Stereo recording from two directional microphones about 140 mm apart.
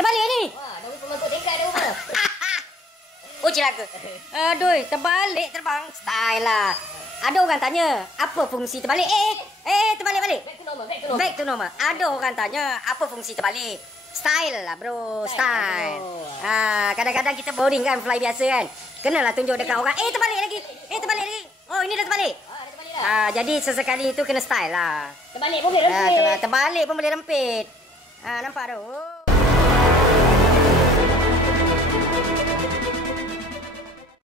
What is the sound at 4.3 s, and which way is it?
A woman's voice, 5° right (ahead or behind).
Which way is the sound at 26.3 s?
5° right (ahead or behind).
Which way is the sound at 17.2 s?
5° right (ahead or behind).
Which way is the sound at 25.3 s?
40° left (ahead or behind).